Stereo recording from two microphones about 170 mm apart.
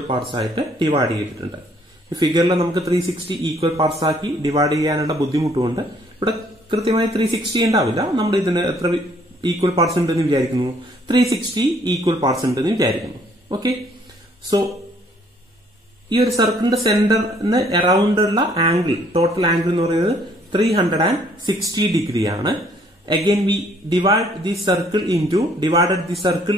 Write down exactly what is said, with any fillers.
Parts ആയിട്ട് divide ചെയ്തിട്ടുണ്ട്. ഫിഗറിൽ നമുക്ക് ത്രീ സിക്സ്റ്റി ഈക്വൽ പാർട്സ് ആക്കി ഡിവൈഡ് ചെയ്യാനുള്ള ബുദ്ധിമുട്ടുകൊണ്ട് ഇവിടെ കൃത്യമായി ത്രീ സിക്സ്റ്റി ഉണ്ടാവില്ല. നമ്മുടെ ഇതിന് എത്ര ഈക്വൽ പാർട്സ് ഉണ്ടെന്ന് വിചാരിക്കുന്നു? ത്രീ സിക്സ്റ്റി ഈക്വൽ പാർട്സ് ഉണ്ടെന്ന് വിചാരിക്കുന്നു. ഓക്കെ, സോ ഈ ഒരു സർക്കിളിന്റെ സെന്ററിന് അറൌണ്ട് ഉള്ള ആംഗിൾ, ടോട്ടൽ ആംഗിൾ എന്ന് പറയുന്നത് three hundred and sixty degree ആണ്. Again we divide the circle into divided the circle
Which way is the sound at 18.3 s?
35° right (ahead or behind).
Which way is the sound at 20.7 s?
25° right (ahead or behind).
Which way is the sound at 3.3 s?
35° right (ahead or behind).